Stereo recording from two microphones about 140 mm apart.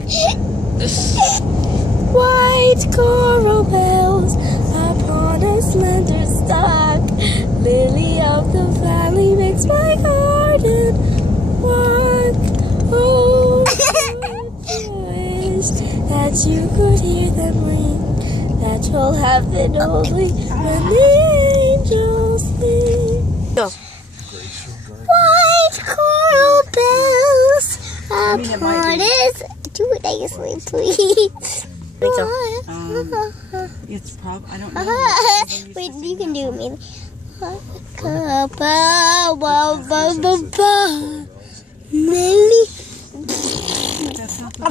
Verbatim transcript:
White coral bells upon a slender stalk, lily of the valley makes my garden walk. Oh, wish that you could hear them ring. That will happen only when the angels sing. Go. White coral bells upon us. Do it nicely, please. Think so. Um, it's prob. I don't know. Wait, you can do it, maybe. Lily.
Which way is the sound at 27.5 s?
10° right (ahead or behind).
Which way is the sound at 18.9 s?
35° right (ahead or behind).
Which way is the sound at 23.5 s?
5° right (ahead or behind).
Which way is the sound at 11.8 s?
40° right (ahead or behind).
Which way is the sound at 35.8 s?
50° right (ahead or behind).